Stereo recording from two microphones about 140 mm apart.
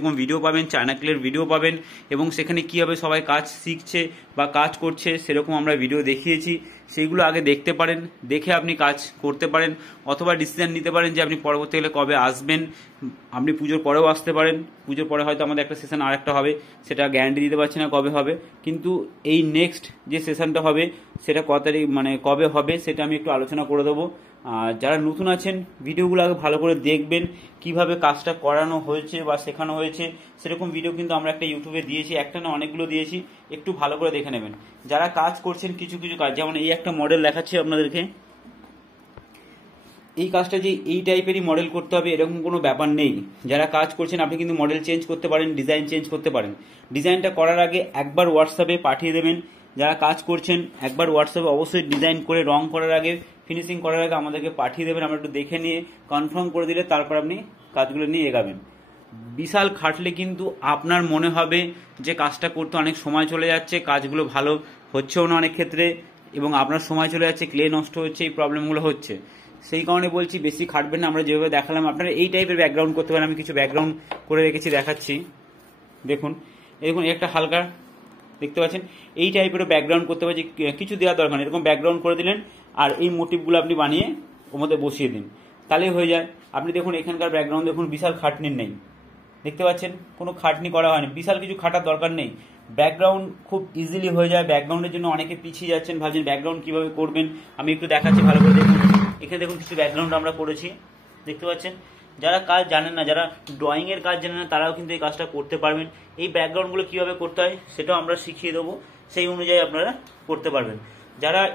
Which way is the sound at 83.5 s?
5° right (ahead or behind).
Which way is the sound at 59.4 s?
5° right (ahead or behind).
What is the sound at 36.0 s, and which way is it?
A man's voice, 10° right (ahead or behind).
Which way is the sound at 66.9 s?
20° right (ahead or behind).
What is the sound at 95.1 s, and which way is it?
A man's voice, centre (ahead or behind).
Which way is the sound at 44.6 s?
Centre (ahead or behind).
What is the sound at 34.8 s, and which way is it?
Speech, 20° right (ahead or behind).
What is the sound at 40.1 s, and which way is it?
A man's voice, centre (ahead or behind).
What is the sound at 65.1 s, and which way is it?
A man's voice, 15° right (ahead or behind).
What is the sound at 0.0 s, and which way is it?
A man's voice, 5° left (ahead or behind).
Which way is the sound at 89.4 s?
10° right (ahead or behind).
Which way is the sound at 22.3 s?
5° right (ahead or behind).